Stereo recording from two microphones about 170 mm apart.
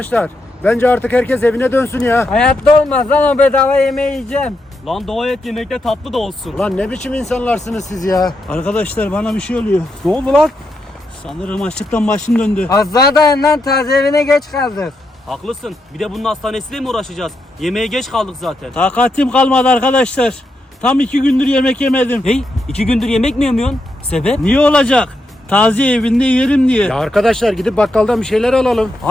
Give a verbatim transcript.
Arkadaşlar bence artık herkes evine dönsün ya. Hayatta olmaz lan, o bedava yemeği yiyeceğim. Lan doğal et yemekte tatlı da olsun. Lan ne biçim insanlarsınız siz ya. Arkadaşlar bana bir şey oluyor. Ne oldu lan? Sanırım açlıktan başım döndü. Az daha dayan lan, taze evine geç kaldık. Haklısın. Bir de bunun hastanesiyle mi uğraşacağız? Yemeğe geç kaldık zaten. Takatim kalmadı arkadaşlar. Tam iki gündür yemek yemedim. Hey, iki gündür yemek mi yemiyorsun? Sebep? Niye olacak? Taze evinde yerim diye. Ya arkadaşlar gidip bakkaldan bir şeyler alalım.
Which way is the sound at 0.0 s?
5° left (ahead or behind).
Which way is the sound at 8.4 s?
5° left (ahead or behind).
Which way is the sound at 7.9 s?
20° left (ahead or behind).